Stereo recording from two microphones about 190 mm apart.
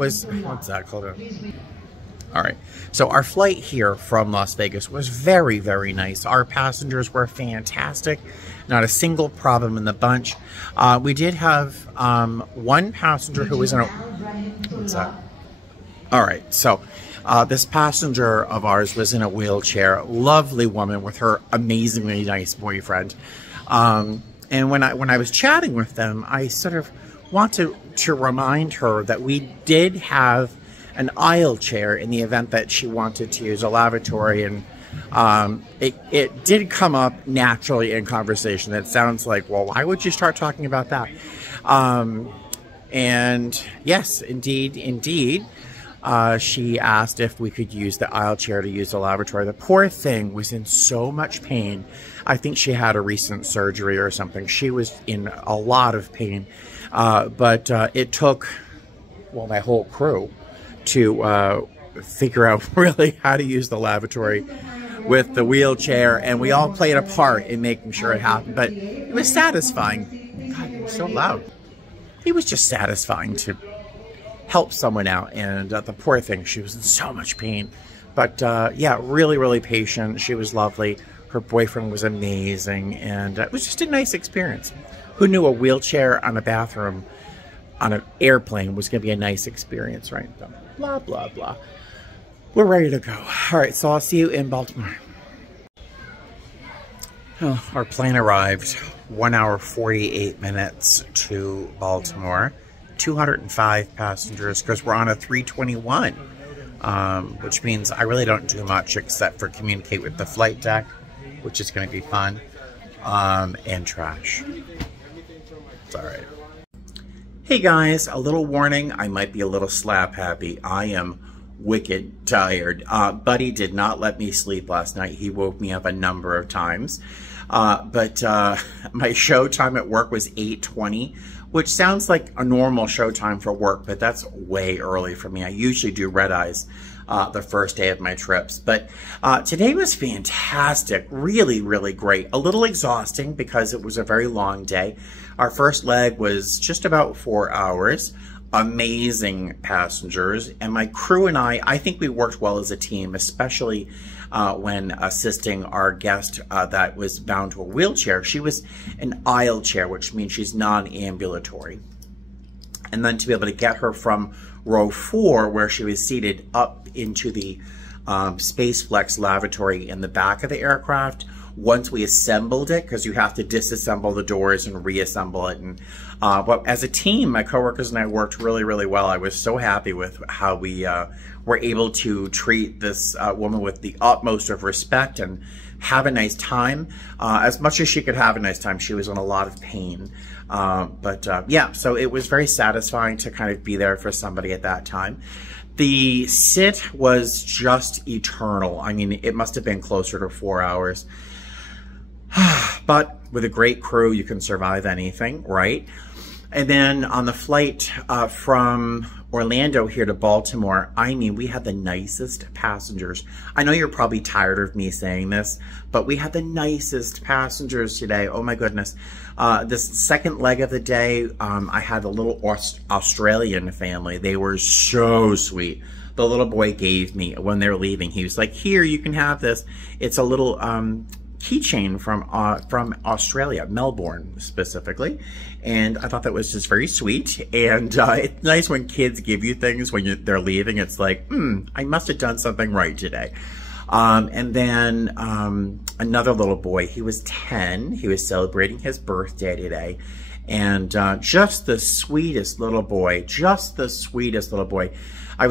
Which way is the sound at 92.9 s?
10° right (ahead or behind).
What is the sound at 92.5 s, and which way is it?
Speech, 15° right (ahead or behind).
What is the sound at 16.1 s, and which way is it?
A man's voice, 5° right (ahead or behind).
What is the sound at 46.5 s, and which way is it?
Speech, 10° right (ahead or behind).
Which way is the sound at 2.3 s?
10° right (ahead or behind).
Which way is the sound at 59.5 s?
20° right (ahead or behind).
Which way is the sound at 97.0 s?
10° right (ahead or behind).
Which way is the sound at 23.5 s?
10° right (ahead or behind).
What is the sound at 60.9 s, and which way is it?
Speech, 10° right (ahead or behind).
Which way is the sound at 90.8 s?
20° right (ahead or behind).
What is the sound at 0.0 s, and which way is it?
A man's voice, 10° right (ahead or behind).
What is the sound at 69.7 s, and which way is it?
Speech, 5° right (ahead or behind).